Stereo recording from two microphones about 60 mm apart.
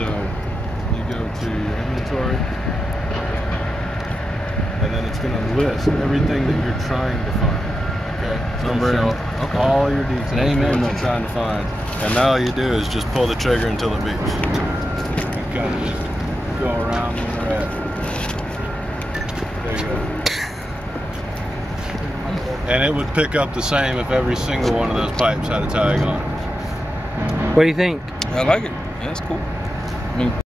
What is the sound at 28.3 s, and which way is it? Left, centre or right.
Speech, centre.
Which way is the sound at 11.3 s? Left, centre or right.
Centre.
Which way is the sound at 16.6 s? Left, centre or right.
Right.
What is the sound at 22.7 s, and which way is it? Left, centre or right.
Speech, right.